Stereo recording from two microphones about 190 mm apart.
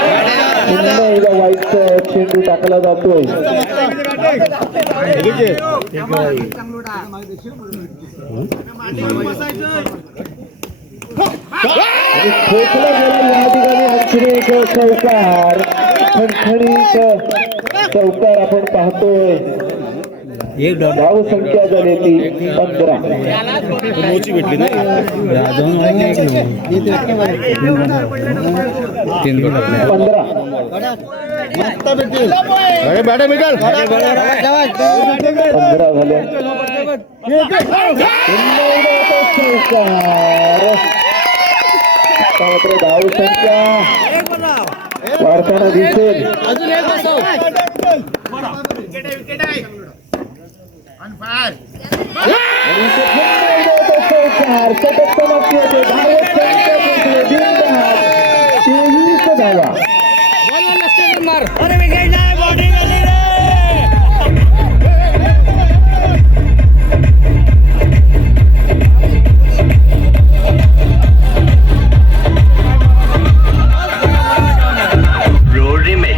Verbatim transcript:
पुन्हा एकदा वाईट चेंडू टाकला जातोय. खोकला गेला या ठिकाणी आणखी चौकार खणखणीत चौकार आपण पाहतोय. धाव संख्या झाली ती पंधरा. पंधरा पंधरा झाले. मात्र धाव संख्या वाढताना दिसेल. तेवीस धावा.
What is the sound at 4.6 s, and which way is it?
Speech, 75° left (ahead or behind).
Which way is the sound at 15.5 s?
75° left (ahead or behind).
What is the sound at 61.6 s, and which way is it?
Music, 45° left (ahead or behind).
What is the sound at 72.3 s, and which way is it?
Music, 20° right (ahead or behind).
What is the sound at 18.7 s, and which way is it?
Speech, 35° right (ahead or behind).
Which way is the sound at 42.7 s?
70° left (ahead or behind).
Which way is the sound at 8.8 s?
25° left (ahead or behind).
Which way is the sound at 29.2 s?
70° left (ahead or behind).